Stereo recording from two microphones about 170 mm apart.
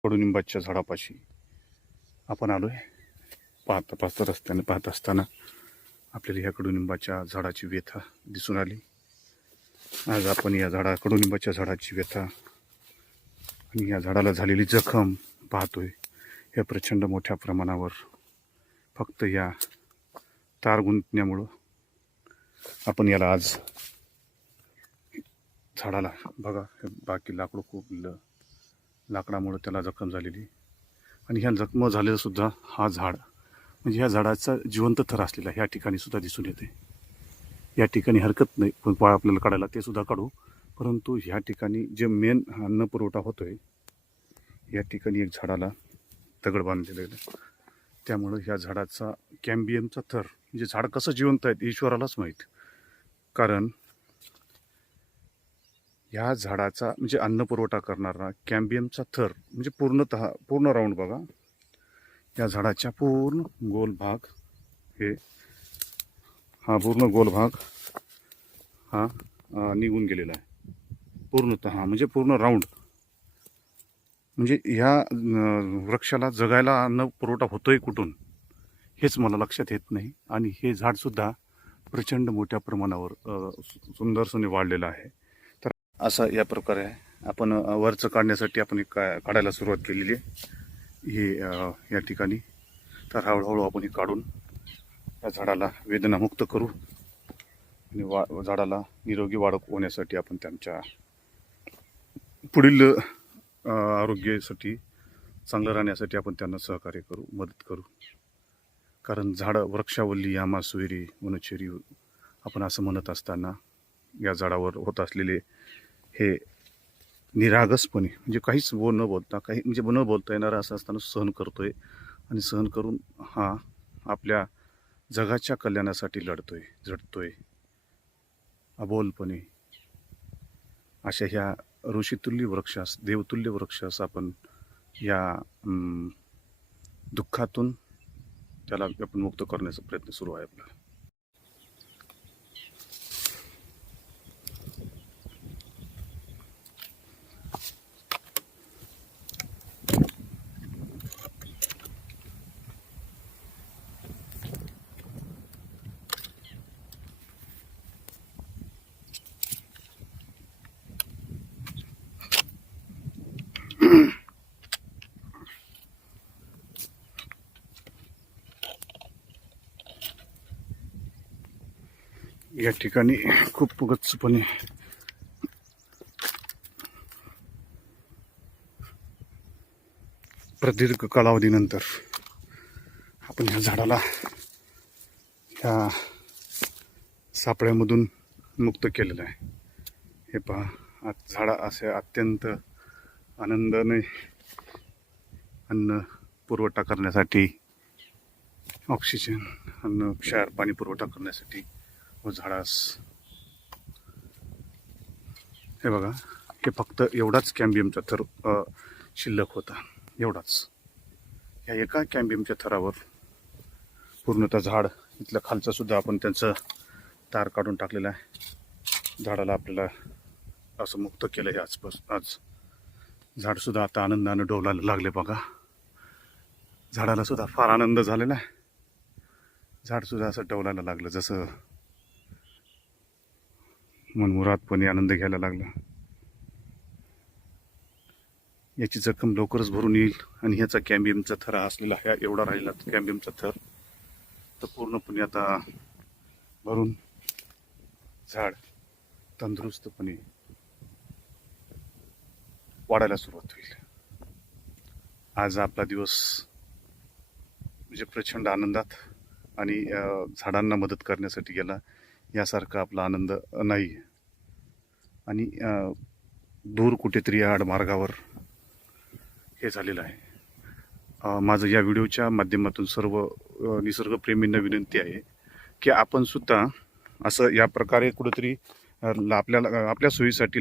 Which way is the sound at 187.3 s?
15° left (ahead or behind).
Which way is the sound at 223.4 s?
30° left (ahead or behind).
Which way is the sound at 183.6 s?
30° left (ahead or behind).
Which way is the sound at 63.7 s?
35° left (ahead or behind).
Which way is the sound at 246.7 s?
30° left (ahead or behind).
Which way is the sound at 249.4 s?
5° right (ahead or behind).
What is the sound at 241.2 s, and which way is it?
Speech, 30° left (ahead or behind).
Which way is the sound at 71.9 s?
25° right (ahead or behind).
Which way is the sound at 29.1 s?
5° left (ahead or behind).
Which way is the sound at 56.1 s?
Centre (ahead or behind).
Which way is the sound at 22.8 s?
Centre (ahead or behind).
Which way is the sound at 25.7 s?
5° left (ahead or behind).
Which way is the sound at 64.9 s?
10° left (ahead or behind).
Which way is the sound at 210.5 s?
25° left (ahead or behind).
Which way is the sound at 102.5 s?
15° left (ahead or behind).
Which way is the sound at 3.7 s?
30° left (ahead or behind).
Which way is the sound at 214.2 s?
5° left (ahead or behind).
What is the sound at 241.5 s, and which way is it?
Speech, 50° left (ahead or behind).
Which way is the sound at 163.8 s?
5° left (ahead or behind).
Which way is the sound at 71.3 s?
50° right (ahead or behind).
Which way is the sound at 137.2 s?
Centre (ahead or behind).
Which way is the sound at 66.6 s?
20° left (ahead or behind).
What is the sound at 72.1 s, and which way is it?
Speech, 10° right (ahead or behind).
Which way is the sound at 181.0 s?
15° left (ahead or behind).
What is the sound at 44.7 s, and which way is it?
Speech, 10° left (ahead or behind).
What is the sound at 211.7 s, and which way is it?
Speech, 25° left (ahead or behind).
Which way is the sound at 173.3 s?
25° right (ahead or behind).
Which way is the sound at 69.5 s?
40° right (ahead or behind).